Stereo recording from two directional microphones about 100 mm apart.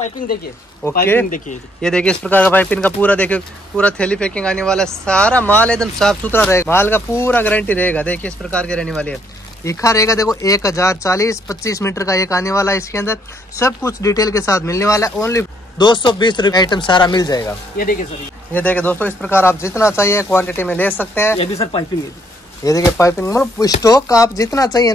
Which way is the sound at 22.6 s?
35° left (ahead or behind).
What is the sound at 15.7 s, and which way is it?
Speech, 50° left (ahead or behind).